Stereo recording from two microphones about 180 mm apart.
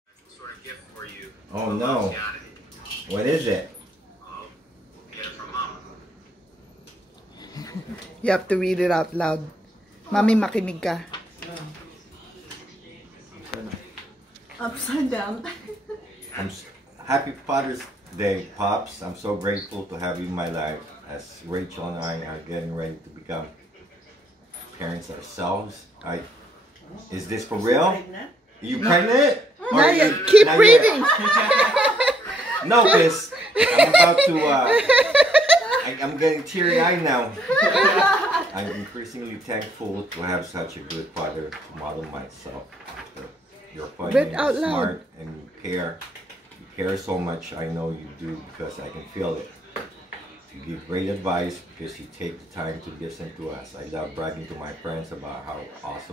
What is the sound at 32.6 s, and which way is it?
Speech, 10° right (ahead or behind).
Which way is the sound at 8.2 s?
5° left (ahead or behind).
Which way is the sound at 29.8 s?
10° right (ahead or behind).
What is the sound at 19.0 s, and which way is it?
Speech, 10° right (ahead or behind).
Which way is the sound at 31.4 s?
5° right (ahead or behind).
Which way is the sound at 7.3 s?
20° left (ahead or behind).